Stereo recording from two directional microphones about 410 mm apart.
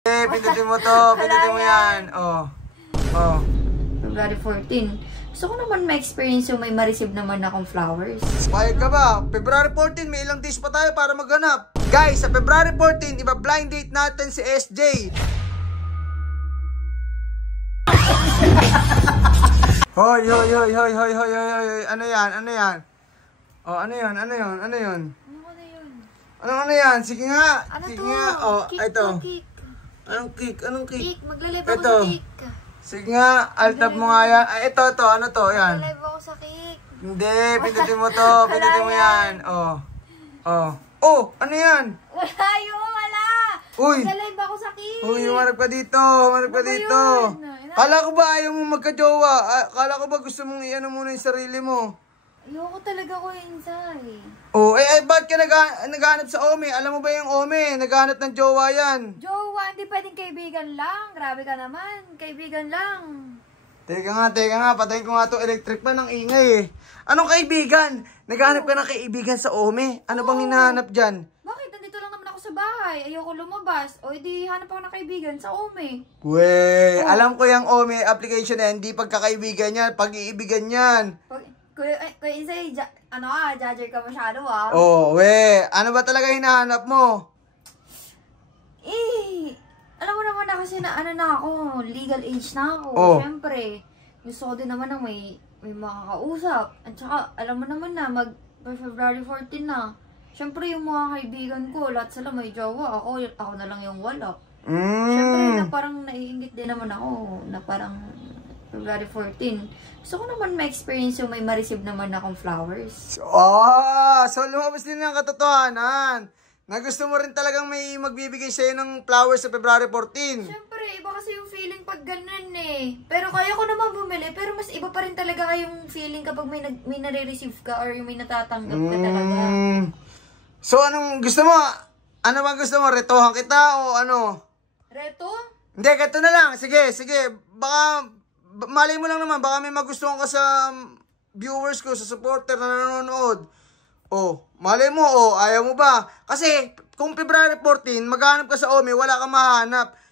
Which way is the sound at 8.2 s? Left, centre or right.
Centre.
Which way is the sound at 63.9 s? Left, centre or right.
Centre.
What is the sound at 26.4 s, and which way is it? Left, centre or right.
Speech, centre.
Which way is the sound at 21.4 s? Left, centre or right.
Centre.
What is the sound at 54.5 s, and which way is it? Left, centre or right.
A woman's voice, centre.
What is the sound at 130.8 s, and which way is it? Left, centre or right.
Speech, centre.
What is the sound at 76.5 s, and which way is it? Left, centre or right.
A woman's voice, centre.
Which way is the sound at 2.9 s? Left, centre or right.
Centre.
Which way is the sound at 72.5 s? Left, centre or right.
Centre.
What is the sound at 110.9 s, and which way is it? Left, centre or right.
A woman's voice, centre.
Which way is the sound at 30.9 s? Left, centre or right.
Left.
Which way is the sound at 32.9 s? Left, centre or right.
Centre.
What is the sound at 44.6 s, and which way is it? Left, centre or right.
Speech, centre.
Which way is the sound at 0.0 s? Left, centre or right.
Centre.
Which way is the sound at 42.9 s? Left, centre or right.
Centre.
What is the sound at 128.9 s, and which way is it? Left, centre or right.
Mantra, centre.